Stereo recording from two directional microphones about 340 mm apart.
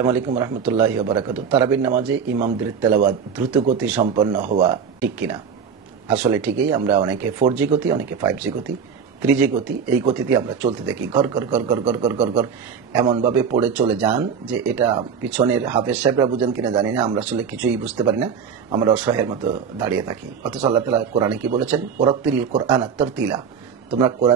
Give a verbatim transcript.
আসসালামু আলাইকুম রহমতুল্লাহি ওয়া বারাকাতুহু। তারাবির নামাজে ইমামদের তেলাওয়াত দ্রুত গতি সম্পন্ন হওয়া ঠিক কিনা? আসলে ঠিকই, আমরা অনেকে ফোর জি গতি, অনেকে ফাইভ জি গতি, থ্রি জি গতি, এই গতিতে আমরা চলতে দেখি। ঘর ঘর ঘর ঘর ঘর ঘর ঘর ঘর এমন ভাবে পড়ে চলে যান যে এটা পিছনের হাফেজ সাহেবরা বুঝেন কিনা জানি না, আমরা আসলে কিছুই বুঝতে পারি না, আমরা অসহায়ের মতো দাঁড়িয়ে থাকি। অথচ আল্লাহ তাআলা কোরআনে কি বলেছেন? ওরাত্তিল কোরআন তারতিলা, তোমরা কোরআন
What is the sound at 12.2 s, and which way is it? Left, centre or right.
Speech, centre.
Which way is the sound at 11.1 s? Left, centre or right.
Centre.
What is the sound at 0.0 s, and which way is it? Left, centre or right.
Speech, centre.